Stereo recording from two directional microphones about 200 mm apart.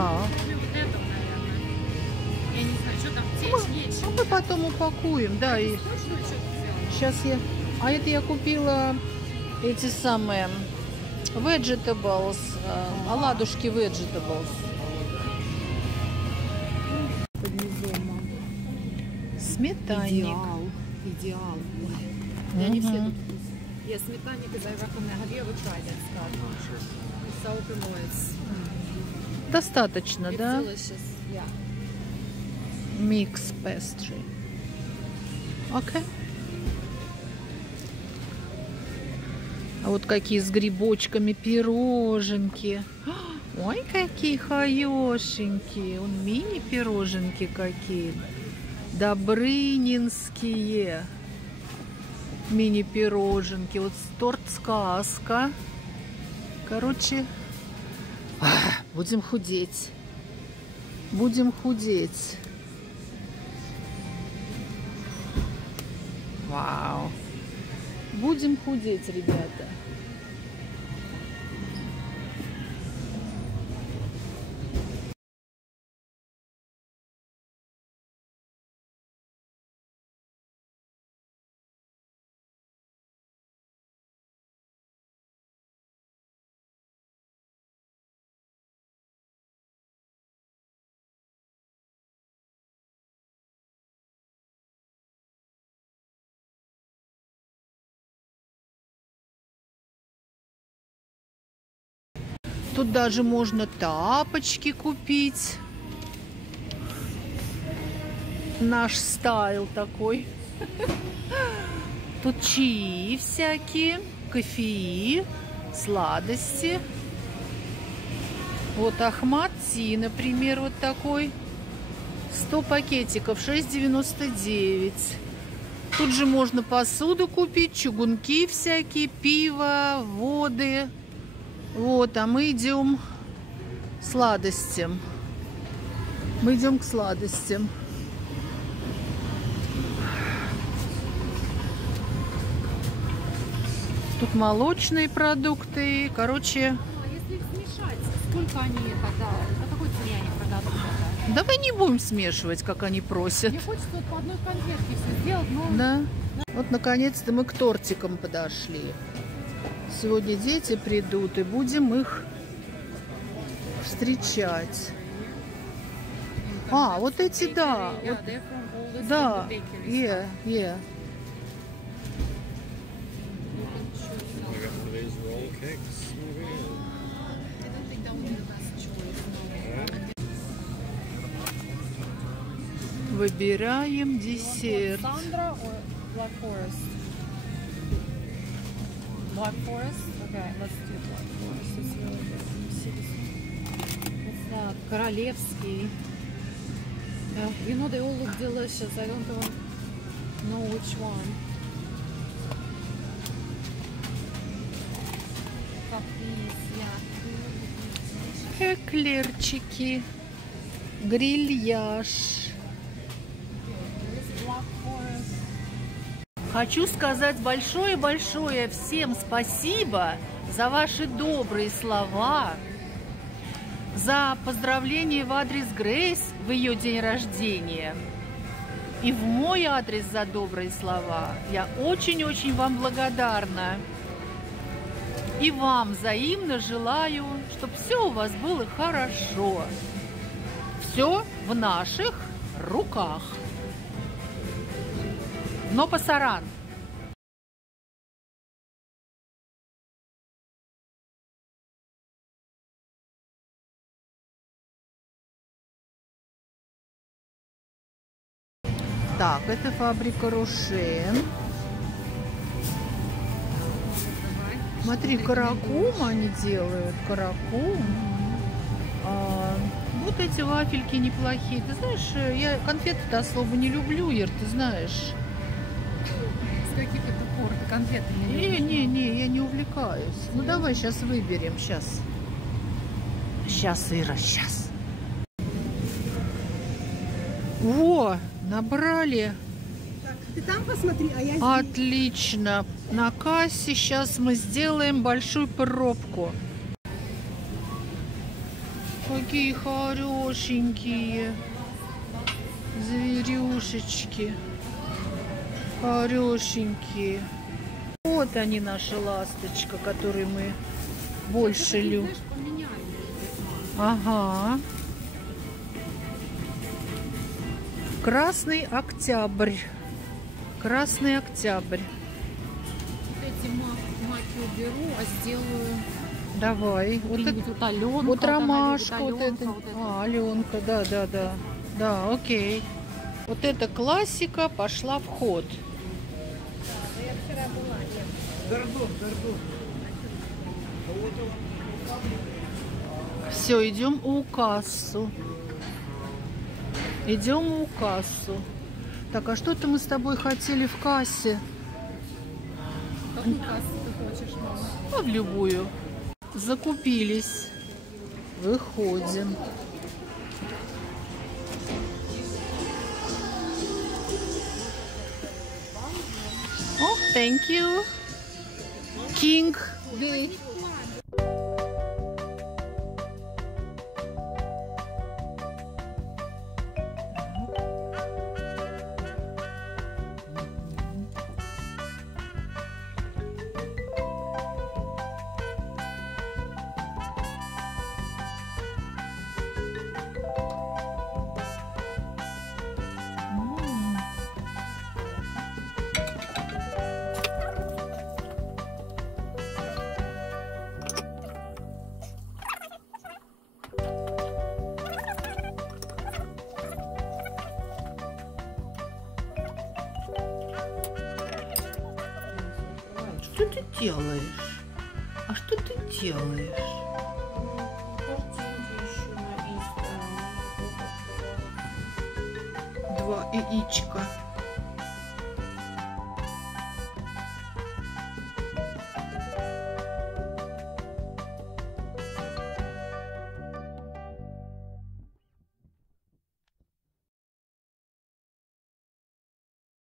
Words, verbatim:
А. Я не знаю, что там здесь. А мы потом упакуем, да. И... Сейчас я... А это я купила эти самые vegetables, оладушки vegetables. Сметанник. Идеал. Идеал. Я не все тут. Я сметанник из айраками. Have you ever tried that stuff? It's so delicious. Достаточно, It's да? Delicious. Yeah. Mix pastry. Окей. Okay. А вот какие с грибочками пироженки. Ой, какие хорошенькие. Он мини-пироженки какие. Добрынинские мини-пироженки. Вот торт сказка. Короче, будем худеть. Будем худеть. Вау. Будем худеть, ребята. Тут даже можно тапочки купить. Наш стайл такой. Тут чаи всякие, кофеи, сладости. Вот Ахмад Ти, например, вот такой. сто пакетиков, шесть девяносто девять. Тут же можно посуду купить, чугунки всякие, пиво, воды. Вот, а мы идем к сладостям. Мы идем к сладостям. Тут молочные продукты. Короче. А если их смешать, сколько они тогда? На какой цене они продадут? Давай не будем смешивать, как они просят. Мне хочется вот по одной конфетке все сделать, но... Да. Вот наконец-то мы к тортикам подошли. Сегодня дети придут, и будем их встречать. А, вот эти, да. Вот, да, yeah, yeah. Выбираем десерт. Black Forest? Okay, let's do Black Forest. It's really good. See this one? It's that Королевский. Uh, you know, they all look delicious. I don't even know which one. Yeah. Эклерчики. Грильяж. Black Forest. Хочу сказать большое-большое всем спасибо за ваши добрые слова, за поздравление в адрес Грейс в ее день рождения и в мой адрес за добрые слова. Я очень-очень вам благодарна. И вам взаимно желаю, чтобы все у вас было хорошо. Все в наших руках. Но пасаран. Так, это фабрика Рошен. Смотри, каракум они делают, каракум. А, вот эти вафельки неплохие. Ты знаешь, я конфеты-то особо не люблю, Ир, ты знаешь. С каких это пор ты конфеты не любишь? Не, не, не, я не увлекаюсь. Ну давай сейчас выберем, сейчас. Сейчас, Ира, сейчас. О, набрали. Ты там посмотри, а я здесь. Отлично. На кассе сейчас мы сделаем большую пробку. Какие хорошенькие зверюшечки. Хорошенькие. Вот они, наша ласточка, которую мы больше любим. Ага. Красный октябрь. Красный октябрь. Вот эти маки уберу, а сделаю. Давай. Вот, это, вот, Аленка, вот ромашка. Вот, вот это. Вот это. А, Аленка, да, да, да. Да, окей. Вот эта классика пошла в ход. Да, я вчера была. Гордон, гордон. Все, идем у кассу. Идем у кассу. Так, а что-то мы с тобой хотели в кассе. Какую кассу ты хочешь, мама? Ну, в любую. Закупились. Выходим. О, oh, thank you. King Day. Что ты делаешь? А что ты делаешь? Два яичка.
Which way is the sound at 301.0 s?
Centre (ahead or behind).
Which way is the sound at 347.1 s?
5° left (ahead or behind).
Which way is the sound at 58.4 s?
20° left (ahead or behind).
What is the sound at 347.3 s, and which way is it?
Speech, 10° left (ahead or behind).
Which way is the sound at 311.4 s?
15° left (ahead or behind).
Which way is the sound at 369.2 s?
10° left (ahead or behind).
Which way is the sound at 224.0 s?
10° left (ahead or behind).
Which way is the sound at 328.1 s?
20° left (ahead or behind).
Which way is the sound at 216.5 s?
10° left (ahead or behind).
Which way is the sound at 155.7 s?
20° left (ahead or behind).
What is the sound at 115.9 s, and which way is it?
Speech, 5° right (ahead or behind).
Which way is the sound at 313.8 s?
5° left (ahead or behind).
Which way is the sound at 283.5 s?
10° left (ahead or behind).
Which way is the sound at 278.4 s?
10° left (ahead or behind).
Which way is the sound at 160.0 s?
20° left (ahead or behind).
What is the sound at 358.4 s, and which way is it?
Speech, 15° left (ahead or behind).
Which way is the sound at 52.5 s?
10° left (ahead or behind).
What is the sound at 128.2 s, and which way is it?
Speech, 5° left (ahead or behind).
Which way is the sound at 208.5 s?
5° right (ahead or behind).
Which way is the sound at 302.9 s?
Centre (ahead or behind).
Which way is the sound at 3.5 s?
10° left (ahead or behind).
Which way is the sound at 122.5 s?
5° right (ahead or behind).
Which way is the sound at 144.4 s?
5° left (ahead or behind).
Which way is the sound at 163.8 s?
15° left (ahead or behind).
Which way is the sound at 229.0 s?
10° left (ahead or behind).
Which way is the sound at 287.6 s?
Centre (ahead or behind).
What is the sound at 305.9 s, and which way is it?
Speech, 5° left (ahead or behind).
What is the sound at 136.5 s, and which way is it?
Speech, 15° left (ahead or behind).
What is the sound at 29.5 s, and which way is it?
Speech, 10° left (ahead or behind).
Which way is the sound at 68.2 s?
25° left (ahead or behind).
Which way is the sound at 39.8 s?
Centre (ahead or behind).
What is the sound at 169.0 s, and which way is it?
Speech, 10° left (ahead or behind).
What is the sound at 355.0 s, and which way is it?
Speech, 5° left (ahead or behind).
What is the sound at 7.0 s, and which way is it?
Speech, 20° left (ahead or behind).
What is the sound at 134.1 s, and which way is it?
Speech, centre (ahead or behind).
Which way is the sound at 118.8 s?
5° right (ahead or behind).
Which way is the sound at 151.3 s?
Centre (ahead or behind).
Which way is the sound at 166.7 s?
15° left (ahead or behind).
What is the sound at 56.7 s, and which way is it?
Speech, 10° left (ahead or behind).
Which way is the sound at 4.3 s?
15° left (ahead or behind).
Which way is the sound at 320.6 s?
5° left (ahead or behind).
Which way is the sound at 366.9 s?
5° left (ahead or behind).